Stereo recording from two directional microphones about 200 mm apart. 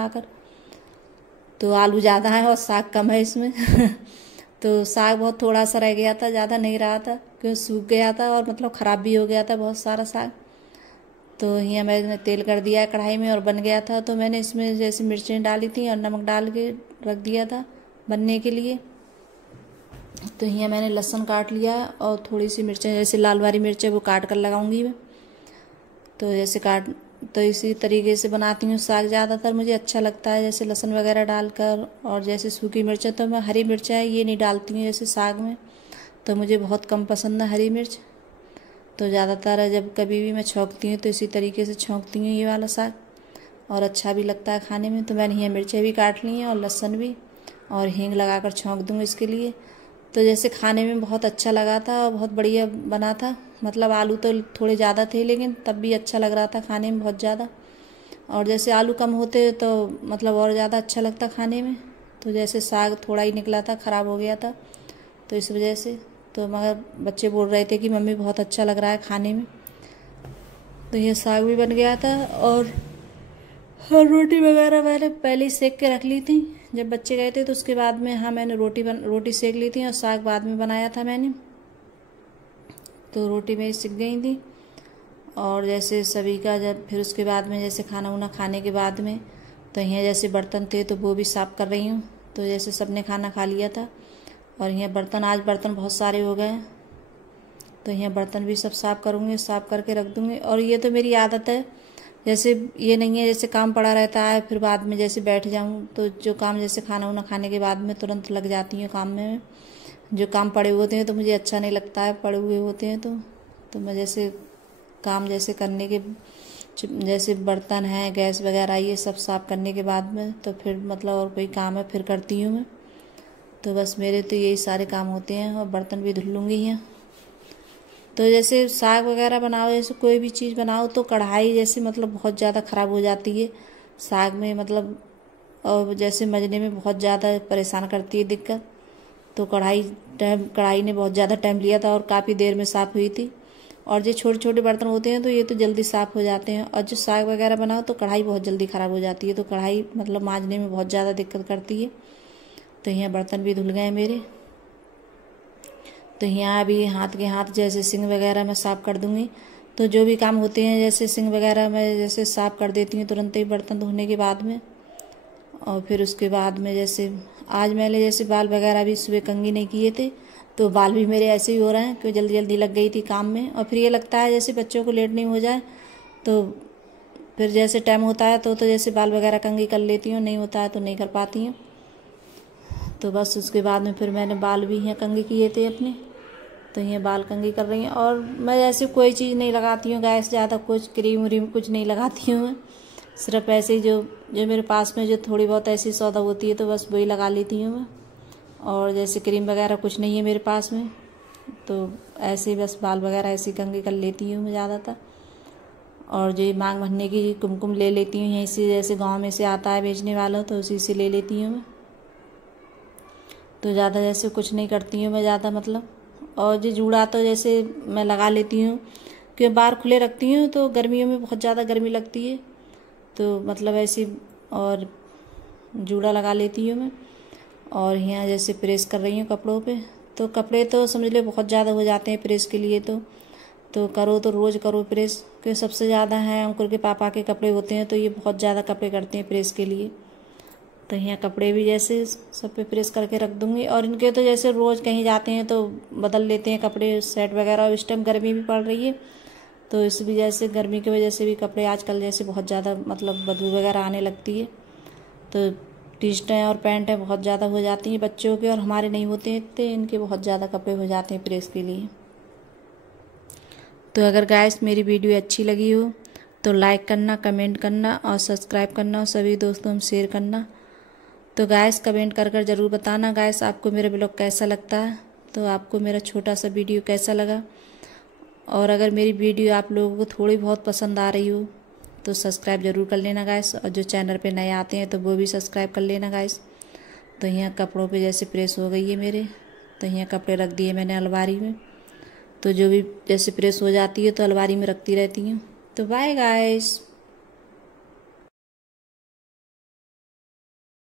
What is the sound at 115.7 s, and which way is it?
Speech, 35° right (ahead or behind).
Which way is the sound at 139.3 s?
35° right (ahead or behind).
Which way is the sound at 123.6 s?
40° right (ahead or behind).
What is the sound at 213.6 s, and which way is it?
A woman's voice, 25° right (ahead or behind).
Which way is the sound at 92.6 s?
35° right (ahead or behind).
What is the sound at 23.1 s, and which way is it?
Speech, 40° right (ahead or behind).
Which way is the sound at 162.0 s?
35° right (ahead or behind).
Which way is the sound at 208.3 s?
25° right (ahead or behind).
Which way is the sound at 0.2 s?
35° right (ahead or behind).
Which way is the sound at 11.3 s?
35° right (ahead or behind).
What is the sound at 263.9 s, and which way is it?
Speech, 40° right (ahead or behind).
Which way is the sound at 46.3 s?
35° right (ahead or behind).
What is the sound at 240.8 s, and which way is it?
A woman's voice, 30° right (ahead or behind).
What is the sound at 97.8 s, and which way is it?
A woman's voice, 35° right (ahead or behind).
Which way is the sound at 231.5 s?
35° right (ahead or behind).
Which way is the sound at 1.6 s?
35° right (ahead or behind).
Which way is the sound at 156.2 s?
35° right (ahead or behind).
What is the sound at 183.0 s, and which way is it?
A woman's voice, 30° right (ahead or behind).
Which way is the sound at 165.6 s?
35° right (ahead or behind).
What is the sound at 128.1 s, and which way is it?
Speech, 40° right (ahead or behind).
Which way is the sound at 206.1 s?
25° right (ahead or behind).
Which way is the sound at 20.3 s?
30° right (ahead or behind).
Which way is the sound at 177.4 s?
35° right (ahead or behind).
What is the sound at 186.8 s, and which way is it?
A woman's voice, 25° right (ahead or behind).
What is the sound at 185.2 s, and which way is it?
A woman's voice, 25° right (ahead or behind).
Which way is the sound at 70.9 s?
40° right (ahead or behind).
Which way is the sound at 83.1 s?
35° right (ahead or behind).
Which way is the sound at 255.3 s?
30° right (ahead or behind).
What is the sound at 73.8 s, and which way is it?
A woman's voice, 45° right (ahead or behind).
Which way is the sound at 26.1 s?
40° right (ahead or behind).